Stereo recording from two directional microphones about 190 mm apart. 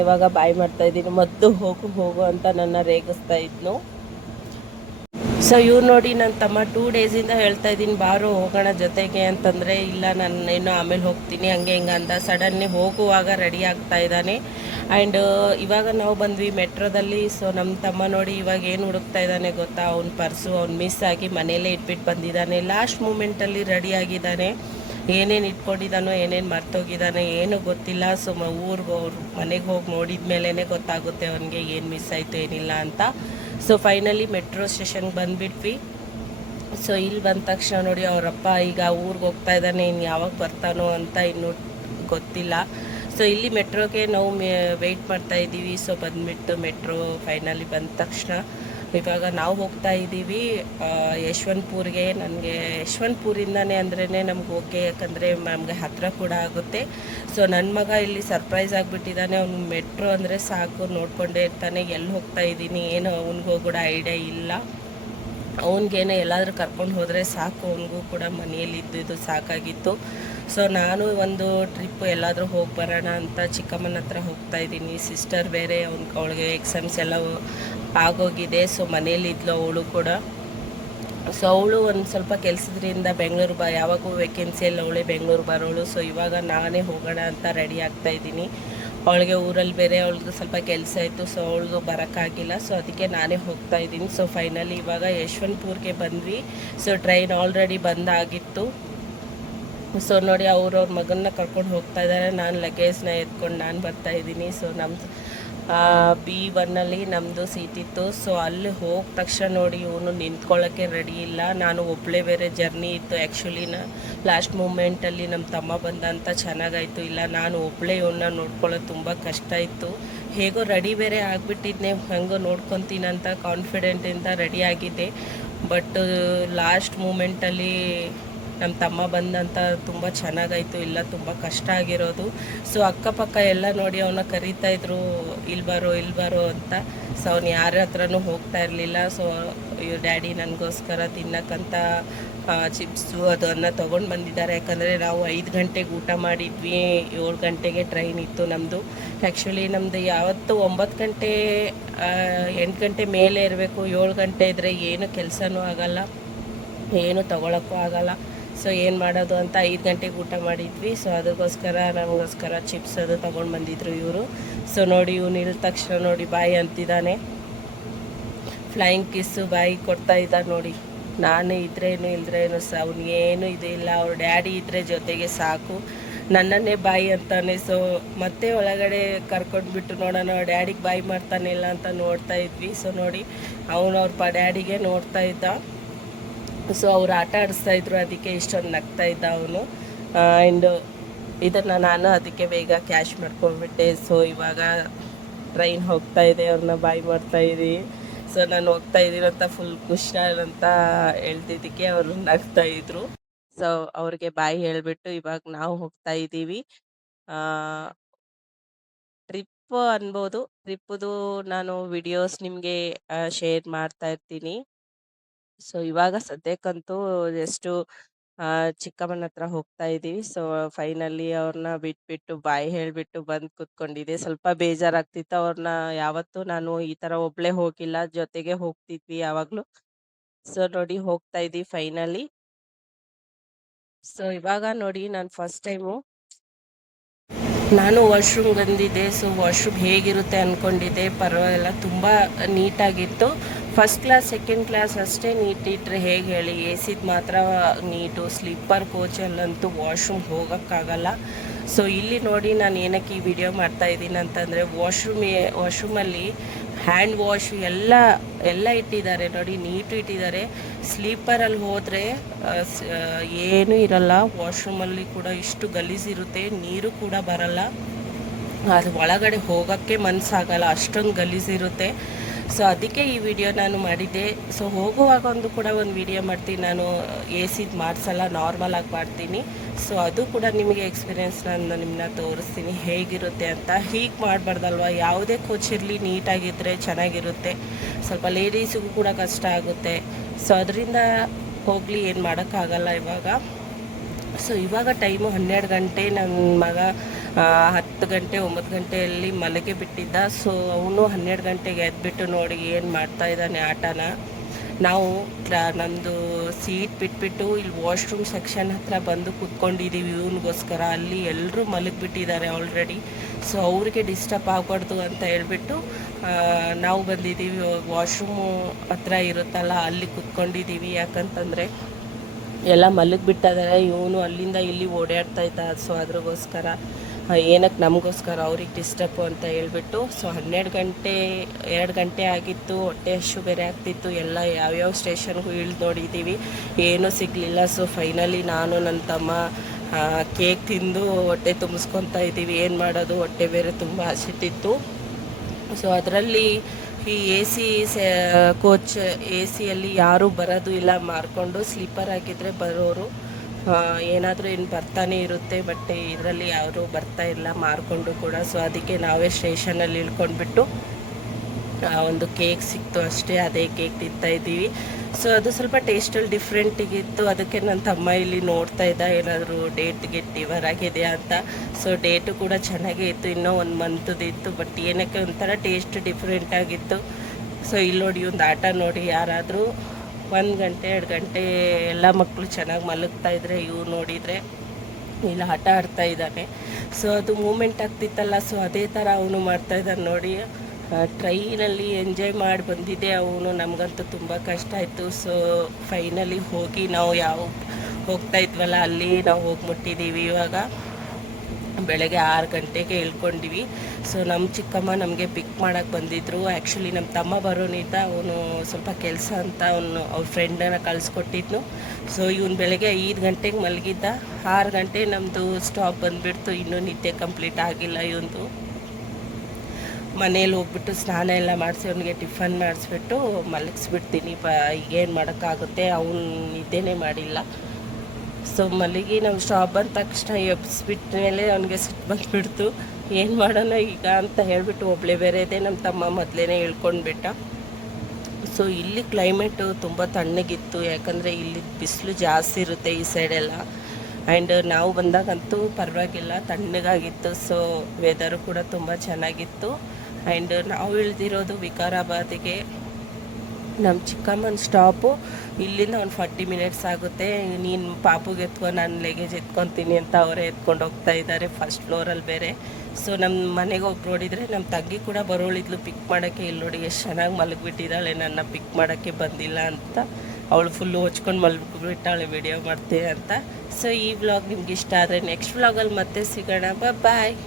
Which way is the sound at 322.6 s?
40° right (ahead or behind).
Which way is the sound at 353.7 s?
40° right (ahead or behind).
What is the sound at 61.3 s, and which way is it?
Speech, 45° right (ahead or behind).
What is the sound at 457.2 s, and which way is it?
Speech, 50° right (ahead or behind).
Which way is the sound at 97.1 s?
45° right (ahead or behind).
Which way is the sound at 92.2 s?
45° right (ahead or behind).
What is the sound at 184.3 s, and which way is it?
Speech, 55° right (ahead or behind).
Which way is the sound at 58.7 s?
50° right (ahead or behind).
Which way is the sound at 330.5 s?
45° right (ahead or behind).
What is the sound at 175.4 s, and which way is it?
Speech, centre (ahead or behind).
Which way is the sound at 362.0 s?
55° right (ahead or behind).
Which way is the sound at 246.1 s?
50° right (ahead or behind).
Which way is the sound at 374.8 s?
55° right (ahead or behind).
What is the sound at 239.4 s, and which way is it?
Speech, 60° right (ahead or behind).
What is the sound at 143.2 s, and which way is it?
Speech, 45° right (ahead or behind).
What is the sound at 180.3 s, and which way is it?
Speech, 50° right (ahead or behind).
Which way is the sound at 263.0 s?
50° right (ahead or behind).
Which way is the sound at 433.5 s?
40° right (ahead or behind).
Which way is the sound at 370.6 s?
55° right (ahead or behind).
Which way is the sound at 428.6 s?
40° right (ahead or behind).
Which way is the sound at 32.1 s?
45° right (ahead or behind).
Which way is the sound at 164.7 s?
35° right (ahead or behind).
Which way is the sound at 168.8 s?
45° right (ahead or behind).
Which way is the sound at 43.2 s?
45° right (ahead or behind).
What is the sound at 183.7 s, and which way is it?
Speech, 45° right (ahead or behind).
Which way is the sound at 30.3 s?
45° right (ahead or behind).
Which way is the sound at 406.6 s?
45° right (ahead or behind).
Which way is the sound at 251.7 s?
45° right (ahead or behind).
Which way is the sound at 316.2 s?
50° right (ahead or behind).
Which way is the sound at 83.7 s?
50° right (ahead or behind).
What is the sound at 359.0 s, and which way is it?
Speech, 50° right (ahead or behind).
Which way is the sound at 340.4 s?
65° right (ahead or behind).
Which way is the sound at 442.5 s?
45° right (ahead or behind).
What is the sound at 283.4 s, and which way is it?
Speech, 50° right (ahead or behind).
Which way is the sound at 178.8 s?
55° right (ahead or behind).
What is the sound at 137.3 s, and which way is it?
Speech, 45° right (ahead or behind).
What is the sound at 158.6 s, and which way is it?
Speech, 45° right (ahead or behind).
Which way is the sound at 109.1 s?
45° right (ahead or behind).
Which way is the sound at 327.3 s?
40° right (ahead or behind).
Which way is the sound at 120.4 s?
45° right (ahead or behind).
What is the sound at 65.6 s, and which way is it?
Speech, 45° right (ahead or behind).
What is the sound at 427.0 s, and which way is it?
Speech, 40° right (ahead or behind).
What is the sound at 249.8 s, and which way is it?
Speech, 45° right (ahead or behind).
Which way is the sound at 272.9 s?
50° right (ahead or behind).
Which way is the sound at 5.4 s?
40° right (ahead or behind).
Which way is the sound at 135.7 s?
45° right (ahead or behind).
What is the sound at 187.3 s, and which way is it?
Speech, 50° right (ahead or behind).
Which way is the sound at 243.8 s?
50° right (ahead or behind).